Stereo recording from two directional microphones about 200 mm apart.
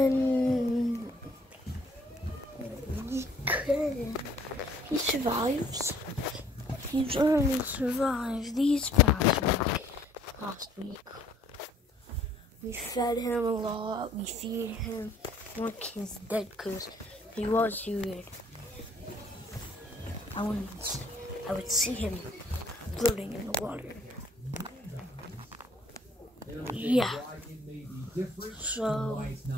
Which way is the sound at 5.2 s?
20° right (ahead or behind).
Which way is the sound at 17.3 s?
10° left (ahead or behind).